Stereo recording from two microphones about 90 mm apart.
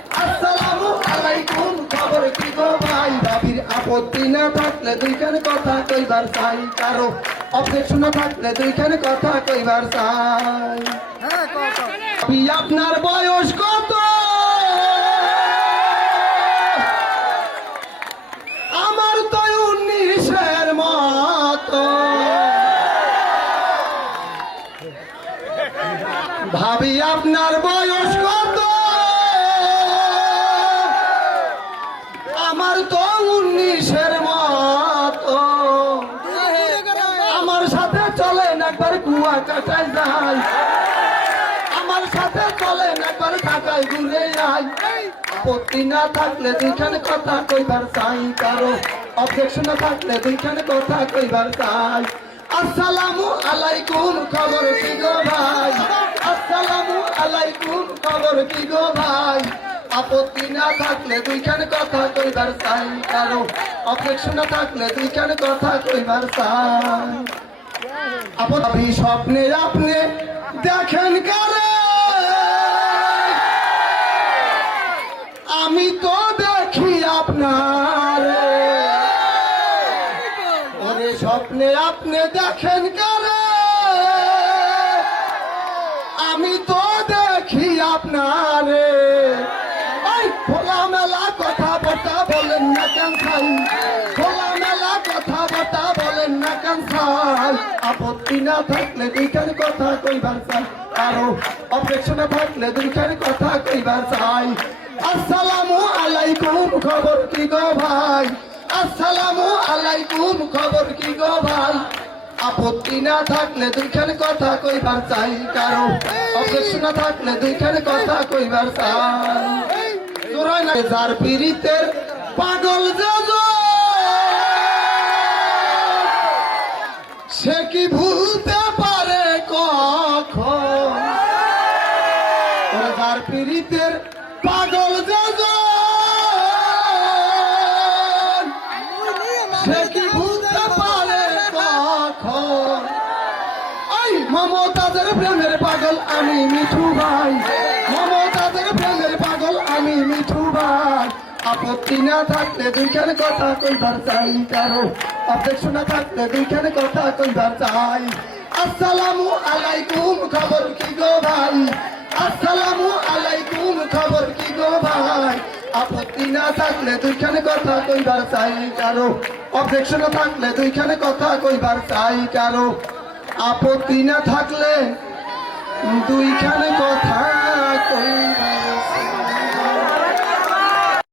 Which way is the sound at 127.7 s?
10° right (ahead or behind).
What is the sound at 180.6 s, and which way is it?
Run, 20° left (ahead or behind).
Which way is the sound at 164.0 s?
Centre (ahead or behind).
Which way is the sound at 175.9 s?
10° right (ahead or behind).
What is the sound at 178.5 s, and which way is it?
Music, 5° right (ahead or behind).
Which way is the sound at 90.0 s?
30° right (ahead or behind).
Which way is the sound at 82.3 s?
5° right (ahead or behind).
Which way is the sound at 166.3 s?
Centre (ahead or behind).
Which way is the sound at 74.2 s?
Centre (ahead or behind).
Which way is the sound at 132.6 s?
Centre (ahead or behind).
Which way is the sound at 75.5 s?
15° right (ahead or behind).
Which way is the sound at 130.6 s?
10° right (ahead or behind).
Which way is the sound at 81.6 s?
15° right (ahead or behind).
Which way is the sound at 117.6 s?
15° right (ahead or behind).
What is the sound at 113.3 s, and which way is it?
Music, 15° right (ahead or behind).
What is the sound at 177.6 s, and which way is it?
Music, 10° right (ahead or behind).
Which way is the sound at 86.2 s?
15° right (ahead or behind).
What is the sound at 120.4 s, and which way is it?
Music, 15° right (ahead or behind).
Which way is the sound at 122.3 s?
15° right (ahead or behind).